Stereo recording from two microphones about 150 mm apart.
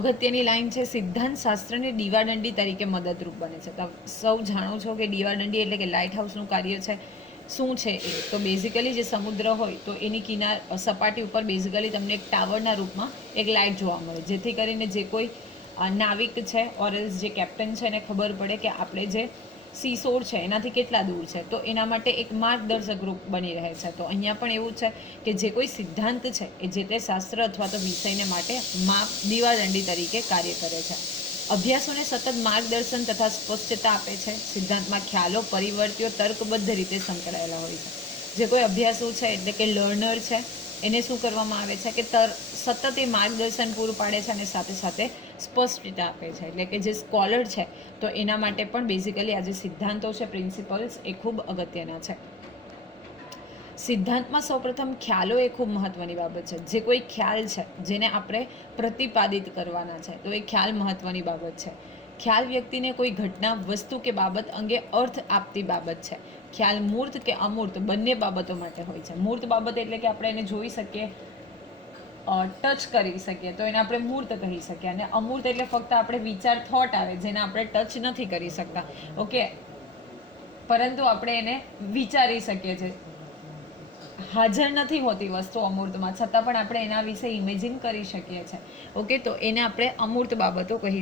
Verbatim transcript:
અગત્યની લાઈન છે, સિદ્ધાંત શાસ્ત્રને દીવાદંડી તરીકે મદદરૂપ બને છે. તમે સૌ જાણો છો કે દીવાદંડી એટલે કે લાઇટ હાઉસનું કાર્ય છે. શું છે એ? તો બેઝિકલી જે સમુદ્ર હોય તો એની કિનાર સપાટી ઉપર બેઝિકલી તમને એક ટાવરના રૂપમાં એક લાઇટ જોવા મળે, જેથી કરીને જે કોઈ નાવિક છે ઓરેલ્સ જે કેપ્ટન છે એને ખબર પડે કે આપણે જે સીસોર છે એનાથી કેટલા દૂર છે, તો એના માટે એક માર્ગદર્શક રૂપ બની રહે છે. તો અહીંયા પણ એવું છે કે જે કોઈ સિદ્ધાંત છે એ જે તે શાસ્ત્ર અથવા તો વિષયને માટે માપ દીવાદંડી તરીકે કાર્ય કરે છે. અભ્યાસોને સતત માર્ગદર્શન તથા સ્પષ્ટતા આપે છે. સિદ્ધાંતમાં ખ્યાલો પરિવર્તિઓ તર્કબદ્ધ રીતે સંકળાયેલા હોય છે. જે કોઈ અભ્યાસો છે એટલે કે લર્નર છે એને શું કરવામાં આવે છે કે તર સતત એ માર્ગદર્શન પૂરું પાડે છે અને સાથે સાથે સ્પષ્ટતા આપે છે. એટલે કે જે સ્કોલર છે તો એના માટે પણ બેઝિકલી આ જે સિદ્ધાંતો છે, પ્રિન્સિપલ્સ, એ ખૂબ અગત્યના છે. સિદ્ધાંતમાં સૌપ્રથમ ખ્યાલો એ ખૂબ મહત્ત્વની બાબત છે. જે કોઈ ખ્યાલ છે જેને આપણે પ્રતિપાદિત કરવાના છે તો એ ખ્યાલ મહત્ત્વની બાબત છે. ખ્યાલ વ્યક્તિને કોઈ ઘટના, વસ્તુ કે બાબત અંગે અર્થ આપતી બાબત છે. ખ્યાલ મૂર્ત કે અમૂર્ત બંને બાબતો માટે હોય છે. મૂર્ત બાબત એટલે કે આપણે એને જોઈ શકીએ, ટચ કરી શકીએ તો એને આપણે મૂર્ત કહી શકીએ, અને અમૂર્ત એટલે ફક્ત આપણે વિચાર, થોટ આવે જેને આપણે ટચ નથી કરી શકતા, ઓકે, પરંતુ આપણે એને વિચારી શકીએ છીએ. હાજર નથી હોતી વસ્તુ અમૂર્તમાં, છતાં પણ આપણે એના વિશે ઇમેજિન કરી શકીએ છીએ, ઓકે, તો એને આપણે અમૂર્ત બાબતો કહી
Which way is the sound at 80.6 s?
55° left (ahead or behind).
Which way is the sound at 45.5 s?
50° left (ahead or behind).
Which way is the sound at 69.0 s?
45° left (ahead or behind).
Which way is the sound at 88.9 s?
55° left (ahead or behind).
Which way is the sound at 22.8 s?
45° left (ahead or behind).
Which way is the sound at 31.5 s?
45° left (ahead or behind).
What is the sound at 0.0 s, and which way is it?
Speech, 50° left (ahead or behind).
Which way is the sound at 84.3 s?
50° left (ahead or behind).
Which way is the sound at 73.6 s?
50° left (ahead or behind).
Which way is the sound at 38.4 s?
45° left (ahead or behind).